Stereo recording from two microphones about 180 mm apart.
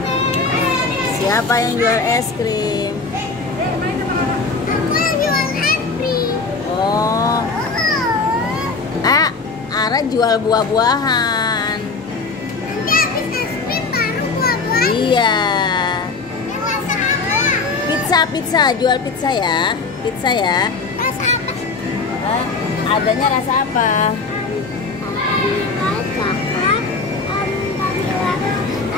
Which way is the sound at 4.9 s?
55° left (ahead or behind).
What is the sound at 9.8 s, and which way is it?
Speech, 20° left (ahead or behind).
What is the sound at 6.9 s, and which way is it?
Vehicle, 20° left (ahead or behind).